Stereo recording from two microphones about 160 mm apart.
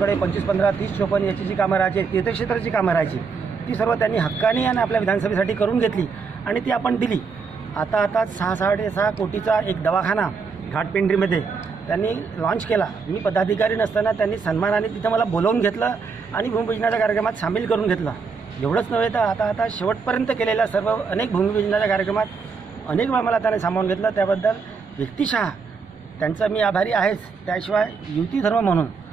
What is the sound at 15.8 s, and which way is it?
A man's voice, 15° left (ahead or behind).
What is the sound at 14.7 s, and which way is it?
Speech, 5° left (ahead or behind).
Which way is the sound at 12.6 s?
10° left (ahead or behind).